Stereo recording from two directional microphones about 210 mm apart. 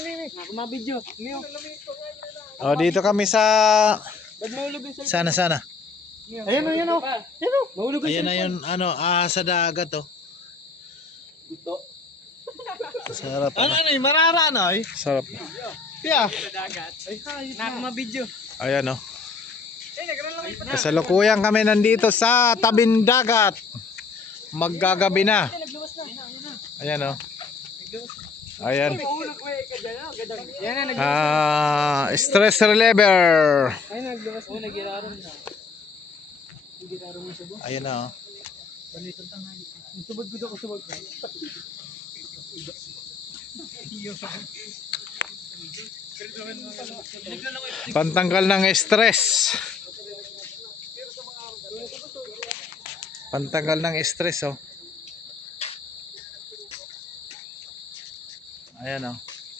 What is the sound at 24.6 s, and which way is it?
Speech, 5° left (ahead or behind).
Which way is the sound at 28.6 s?
10° left (ahead or behind).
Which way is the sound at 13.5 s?
30° left (ahead or behind).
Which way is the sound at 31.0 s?
5° right (ahead or behind).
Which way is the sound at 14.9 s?
5° right (ahead or behind).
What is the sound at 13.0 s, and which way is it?
Speech, 20° left (ahead or behind).